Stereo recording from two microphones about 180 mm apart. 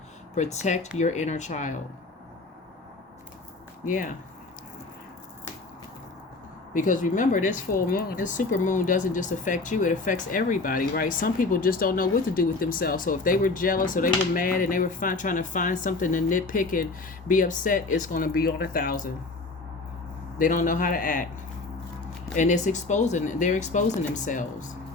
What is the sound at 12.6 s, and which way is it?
Speech, 55° left (ahead or behind).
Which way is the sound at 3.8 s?
50° left (ahead or behind).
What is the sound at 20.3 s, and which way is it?
Speech, 45° left (ahead or behind).